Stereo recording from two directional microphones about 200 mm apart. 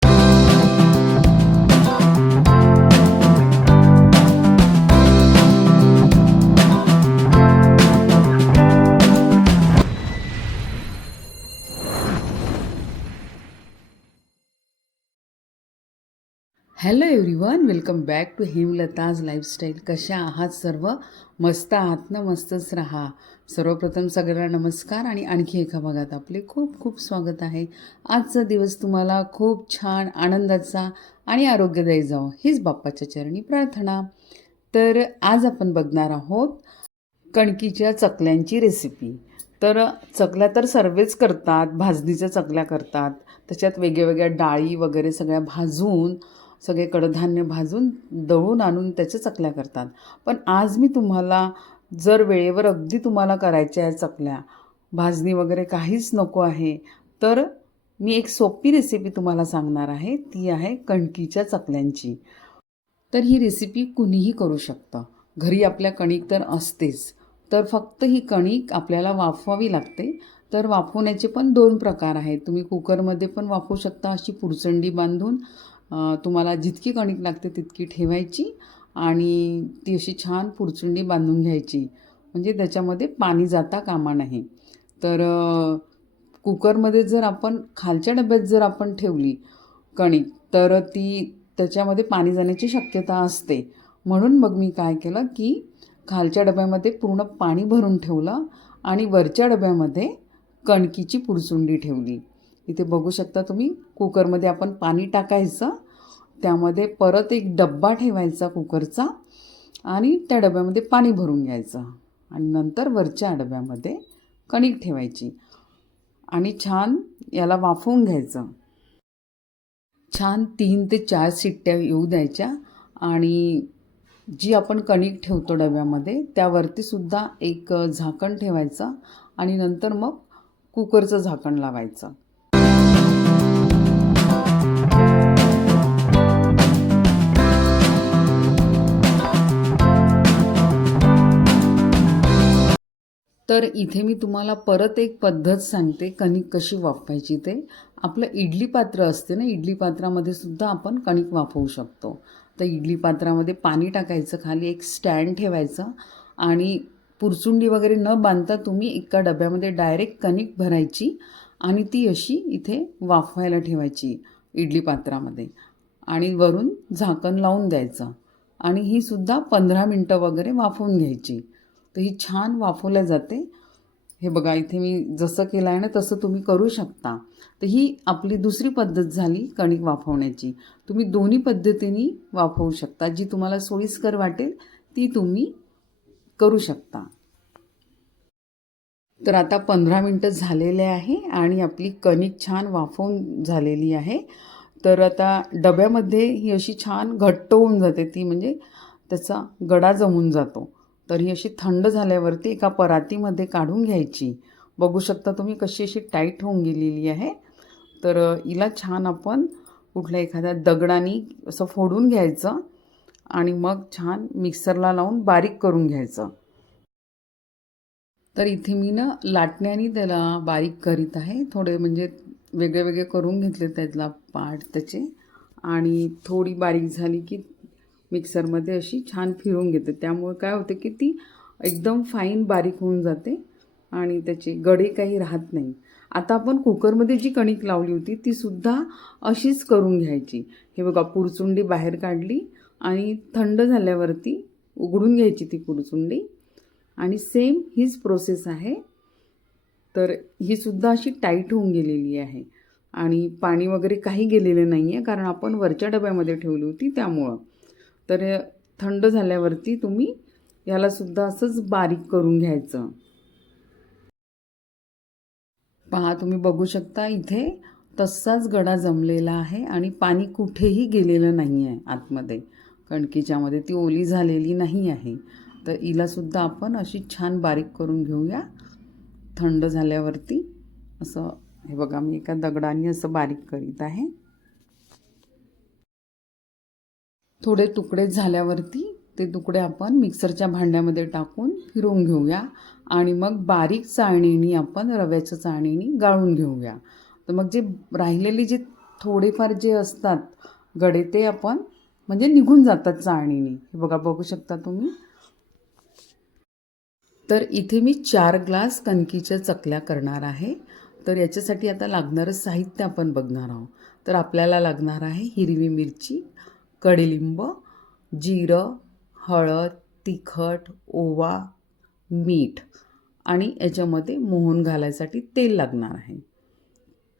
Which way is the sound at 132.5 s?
Centre (ahead or behind).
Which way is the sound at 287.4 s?
35° left (ahead or behind).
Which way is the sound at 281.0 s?
30° left (ahead or behind).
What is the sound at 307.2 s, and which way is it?
A woman's voice, 35° left (ahead or behind).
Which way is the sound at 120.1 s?
40° left (ahead or behind).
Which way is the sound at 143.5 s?
40° left (ahead or behind).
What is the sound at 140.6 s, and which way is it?
Music, centre (ahead or behind).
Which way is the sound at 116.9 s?
25° left (ahead or behind).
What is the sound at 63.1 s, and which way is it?
Speech, 35° left (ahead or behind).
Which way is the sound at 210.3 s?
25° left (ahead or behind).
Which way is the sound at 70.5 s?
30° left (ahead or behind).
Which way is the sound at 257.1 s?
Centre (ahead or behind).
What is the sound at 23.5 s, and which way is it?
A woman's voice, 40° left (ahead or behind).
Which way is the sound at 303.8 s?
20° left (ahead or behind).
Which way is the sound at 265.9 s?
35° left (ahead or behind).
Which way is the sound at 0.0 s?
Centre (ahead or behind).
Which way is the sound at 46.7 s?
35° left (ahead or behind).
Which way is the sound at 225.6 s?
10° left (ahead or behind).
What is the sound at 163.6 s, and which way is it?
Speech, 35° left (ahead or behind).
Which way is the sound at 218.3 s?
35° left (ahead or behind).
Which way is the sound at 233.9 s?
10° left (ahead or behind).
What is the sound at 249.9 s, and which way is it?
A woman's voice, 5° left (ahead or behind).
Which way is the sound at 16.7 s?
45° left (ahead or behind).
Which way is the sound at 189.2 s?
40° left (ahead or behind).